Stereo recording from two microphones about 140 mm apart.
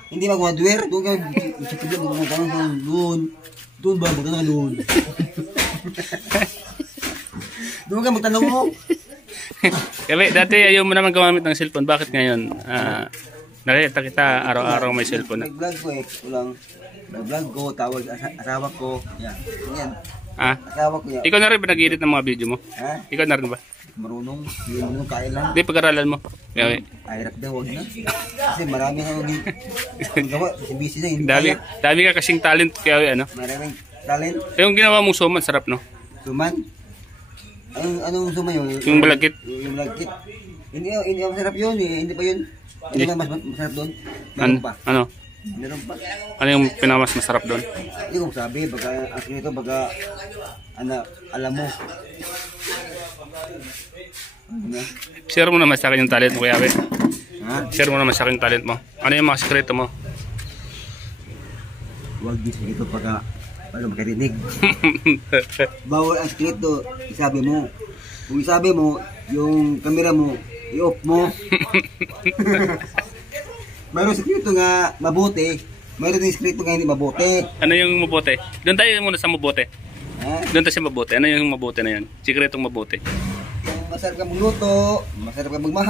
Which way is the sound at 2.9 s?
5° left (ahead or behind).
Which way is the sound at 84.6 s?
45° right (ahead or behind).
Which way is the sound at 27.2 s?
15° left (ahead or behind).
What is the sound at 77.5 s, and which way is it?
Speech, 5° right (ahead or behind).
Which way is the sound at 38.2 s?
20° left (ahead or behind).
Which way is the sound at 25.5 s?
Centre (ahead or behind).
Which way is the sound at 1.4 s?
10° right (ahead or behind).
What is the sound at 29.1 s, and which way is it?
A man's voice, centre (ahead or behind).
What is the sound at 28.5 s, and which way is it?
A man's voice, 20° left (ahead or behind).